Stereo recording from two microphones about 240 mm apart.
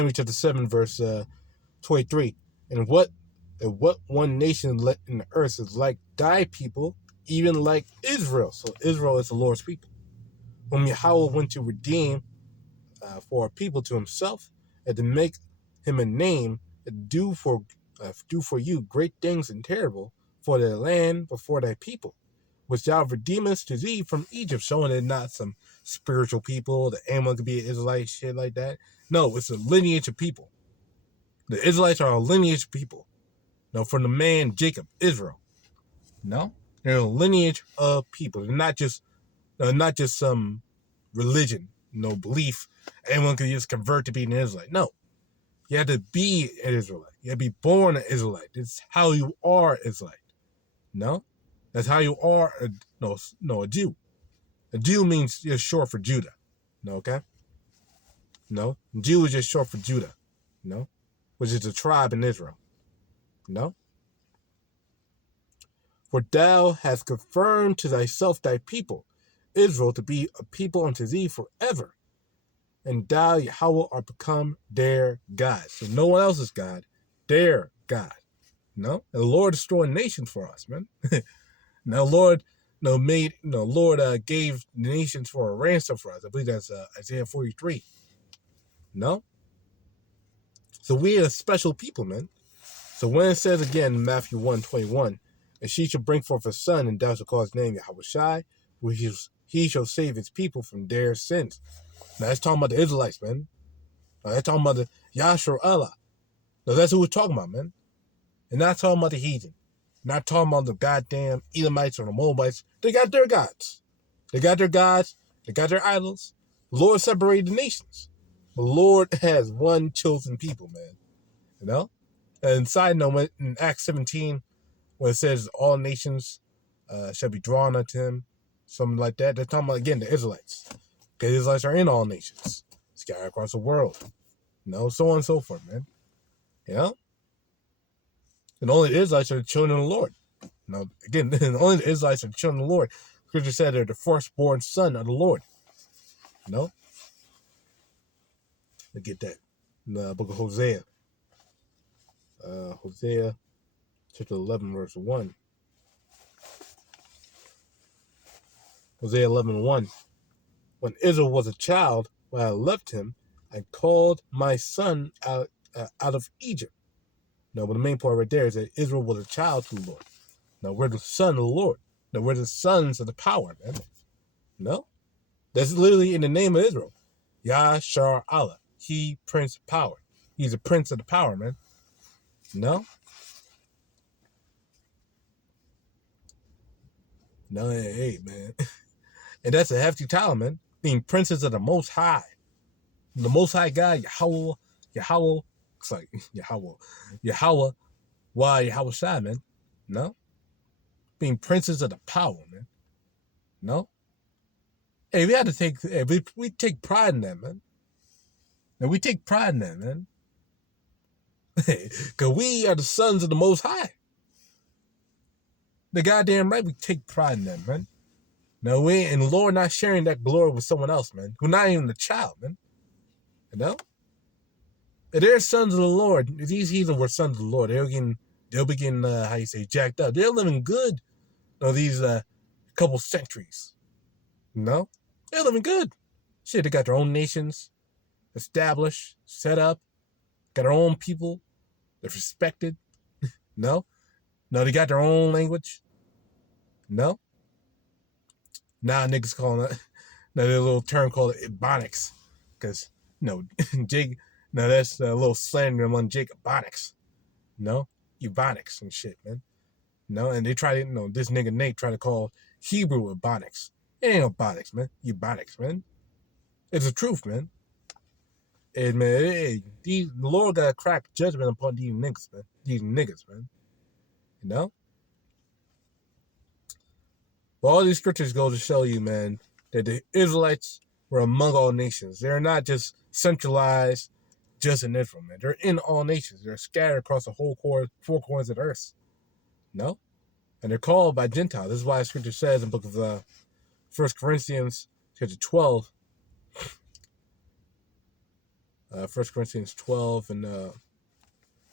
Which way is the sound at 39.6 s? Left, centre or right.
Left.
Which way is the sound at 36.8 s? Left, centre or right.
Left.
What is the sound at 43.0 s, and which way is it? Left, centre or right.
Speech, left.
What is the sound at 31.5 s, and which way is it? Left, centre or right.
Speech, left.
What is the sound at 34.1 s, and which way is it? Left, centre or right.
Speech, left.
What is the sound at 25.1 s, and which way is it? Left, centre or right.
Speech, left.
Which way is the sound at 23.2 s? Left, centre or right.
Left.